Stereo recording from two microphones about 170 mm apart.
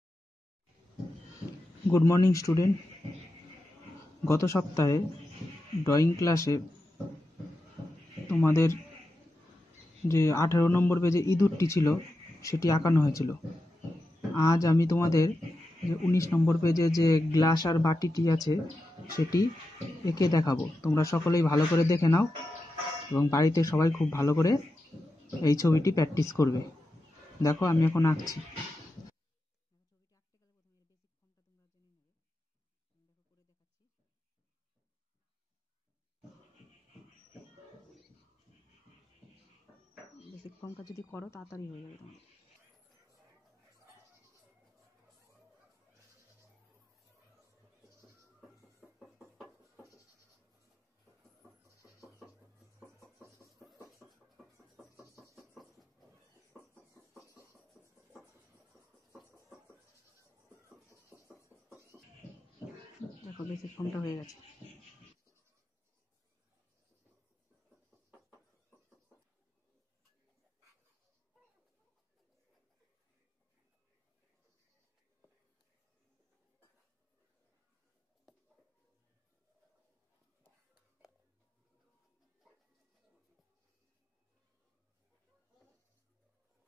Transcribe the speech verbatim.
Good morning student. গত সপ্তাহে drawing ক্লাসে তোমাদের যে আঠারো নম্বর পেজে ইঁদুরটি ছিল সেটি আঁকানো হয়েছিল। আজ আমি তোমাদের যে উনিশ নম্বর পেজে যে গ্লাস আর বাটিটি আছে সেটি এঁকে দেখাবো। তোমরা সকলেই ভালো করে দেখে নাও এবং বাড়িতে সবাই খুব ভালো করে এই ছবিটি প্র্যাকটিস করবে। দেখো আমি এখন আঁকছি। বেসিক ফর্মটা যদি করো তাড়াতাড়ি হয়ে যাবে তোমার। দেখো বেসিক ফর্মটা হয়ে গেছে।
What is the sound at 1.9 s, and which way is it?
Speech, 20° left (ahead or behind).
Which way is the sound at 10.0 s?
15° left (ahead or behind).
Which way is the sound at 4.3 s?
15° left (ahead or behind).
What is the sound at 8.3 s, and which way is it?
Speech, 15° left (ahead or behind).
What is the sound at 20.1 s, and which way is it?
Speech, 20° left (ahead or behind).